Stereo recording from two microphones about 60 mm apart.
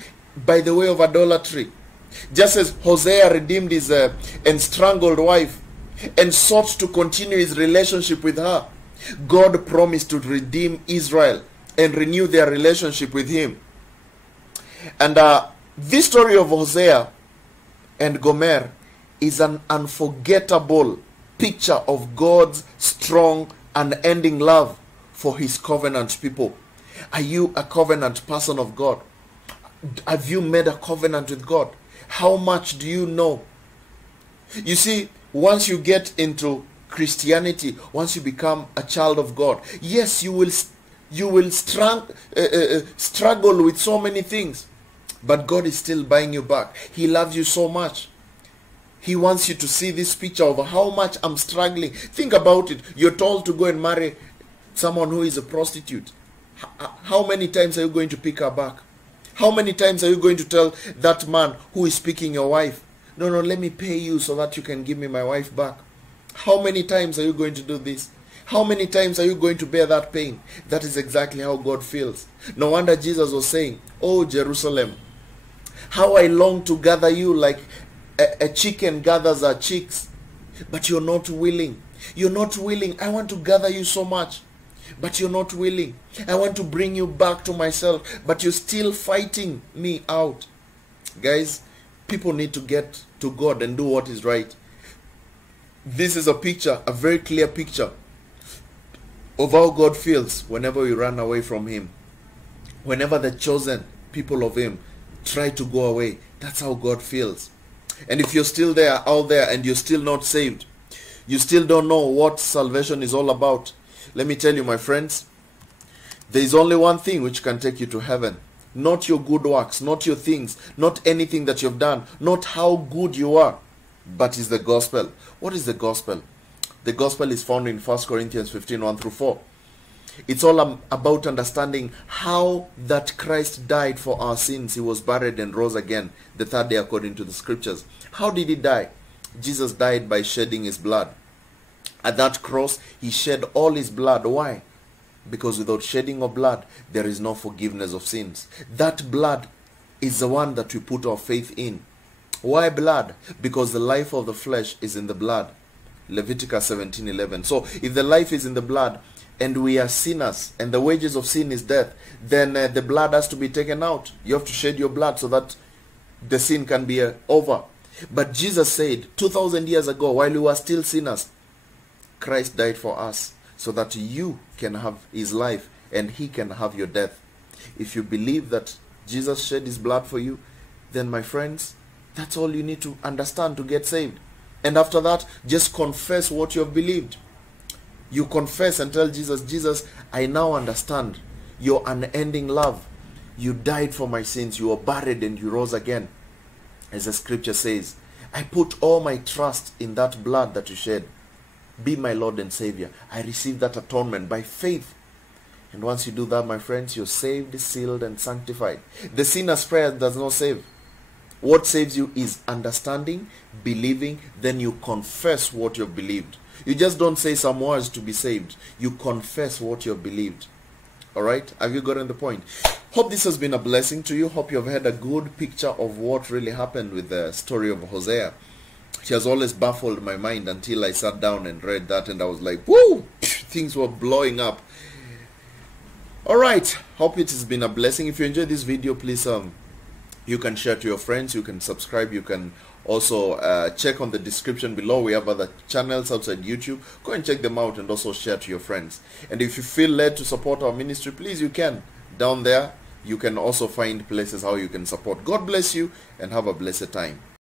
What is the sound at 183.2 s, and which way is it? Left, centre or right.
Speech, centre.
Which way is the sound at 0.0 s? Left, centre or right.
Centre.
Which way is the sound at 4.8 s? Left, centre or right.
Centre.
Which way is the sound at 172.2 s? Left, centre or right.
Centre.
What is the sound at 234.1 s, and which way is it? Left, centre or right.
Speech, centre.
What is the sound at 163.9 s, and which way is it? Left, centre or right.
Speech, centre.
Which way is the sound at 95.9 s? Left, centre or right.
Centre.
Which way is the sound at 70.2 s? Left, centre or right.
Centre.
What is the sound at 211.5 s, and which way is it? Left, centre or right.
Speech, centre.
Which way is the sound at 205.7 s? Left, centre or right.
Left.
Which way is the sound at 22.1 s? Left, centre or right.
Centre.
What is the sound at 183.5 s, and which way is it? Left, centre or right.
Speech, centre.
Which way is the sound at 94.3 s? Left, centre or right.
Centre.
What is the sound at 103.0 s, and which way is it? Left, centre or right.
A man's voice, centre.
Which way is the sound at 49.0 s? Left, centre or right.
Centre.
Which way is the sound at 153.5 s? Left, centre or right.
Centre.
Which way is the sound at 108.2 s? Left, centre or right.
Centre.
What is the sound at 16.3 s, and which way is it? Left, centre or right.
Speech, centre.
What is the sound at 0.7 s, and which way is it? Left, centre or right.
Speech, centre.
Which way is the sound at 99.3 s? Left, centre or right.
Centre.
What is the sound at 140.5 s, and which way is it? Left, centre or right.
A man's voice, centre.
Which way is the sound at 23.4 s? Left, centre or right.
Centre.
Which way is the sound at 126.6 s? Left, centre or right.
Centre.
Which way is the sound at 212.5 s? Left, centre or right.
Centre.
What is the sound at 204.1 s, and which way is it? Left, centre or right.
Speech, centre.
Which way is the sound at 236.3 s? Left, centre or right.
Centre.